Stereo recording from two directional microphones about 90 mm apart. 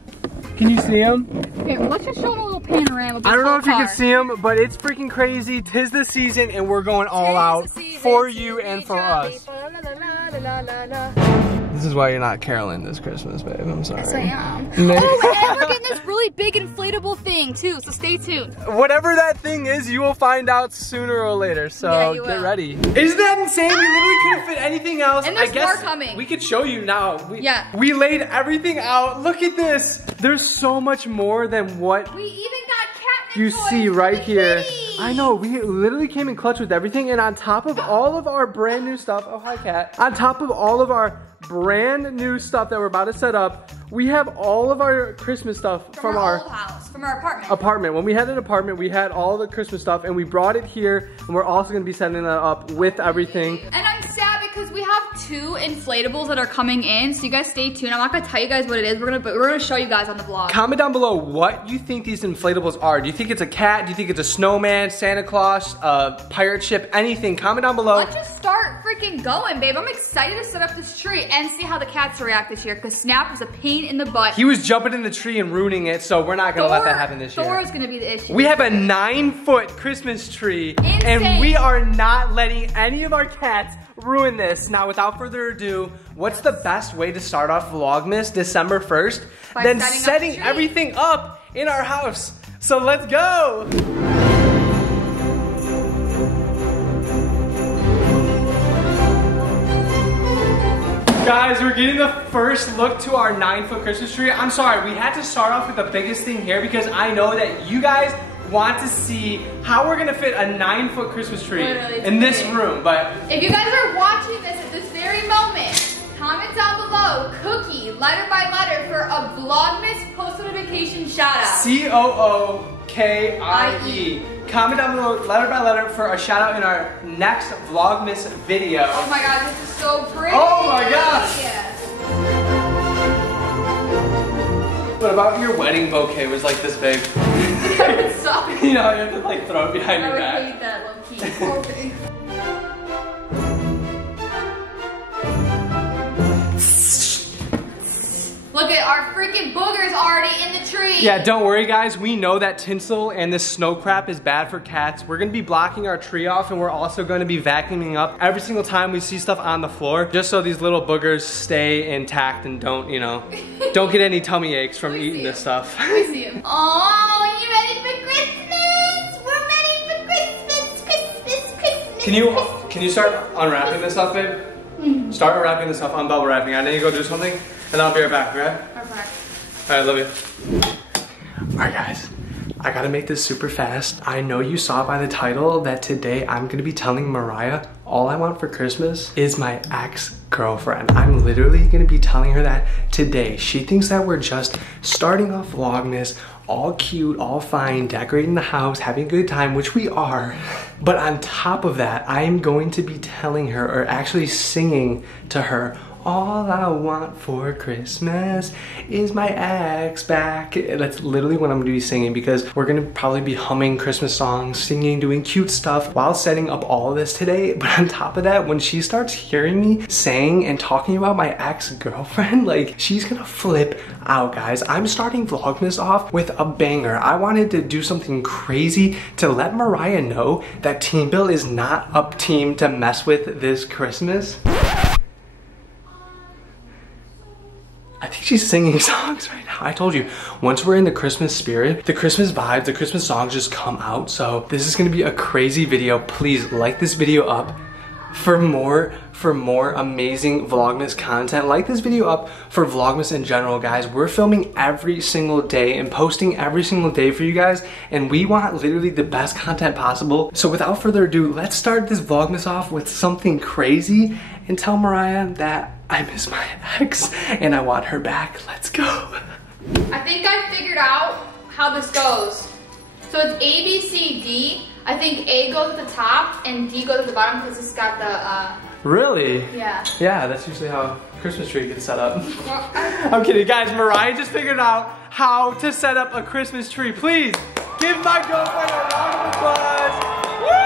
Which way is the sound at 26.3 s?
15° left (ahead or behind).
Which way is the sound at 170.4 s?
20° right (ahead or behind).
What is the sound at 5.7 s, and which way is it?
Speech, 20° left (ahead or behind).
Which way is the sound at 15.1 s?
30° right (ahead or behind).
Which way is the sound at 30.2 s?
25° left (ahead or behind).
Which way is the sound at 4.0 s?
20° right (ahead or behind).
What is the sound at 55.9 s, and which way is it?
A woman's voice, 20° left (ahead or behind).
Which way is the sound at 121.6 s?
15° left (ahead or behind).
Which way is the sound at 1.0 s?
35° right (ahead or behind).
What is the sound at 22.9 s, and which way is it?
Speech, 5° left (ahead or behind).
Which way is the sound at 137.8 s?
25° right (ahead or behind).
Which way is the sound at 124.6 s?
10° left (ahead or behind).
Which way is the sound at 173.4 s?
10° left (ahead or behind).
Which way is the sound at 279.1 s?
20° left (ahead or behind).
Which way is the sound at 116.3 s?
20° right (ahead or behind).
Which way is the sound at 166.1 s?
20° right (ahead or behind).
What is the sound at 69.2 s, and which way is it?
A woman's voice, 20° right (ahead or behind).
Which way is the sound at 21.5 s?
20° right (ahead or behind).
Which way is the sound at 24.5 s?
5° left (ahead or behind).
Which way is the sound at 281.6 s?
10° left (ahead or behind).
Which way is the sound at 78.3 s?
15° left (ahead or behind).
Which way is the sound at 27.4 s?
15° right (ahead or behind).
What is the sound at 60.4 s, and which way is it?
Speech, 15° right (ahead or behind).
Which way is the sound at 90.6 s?
10° left (ahead or behind).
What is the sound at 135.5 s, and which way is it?
A man's voice, 15° left (ahead or behind).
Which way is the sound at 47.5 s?
20° right (ahead or behind).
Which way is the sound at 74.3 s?
10° left (ahead or behind).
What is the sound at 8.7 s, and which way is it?
Speech, 25° right (ahead or behind).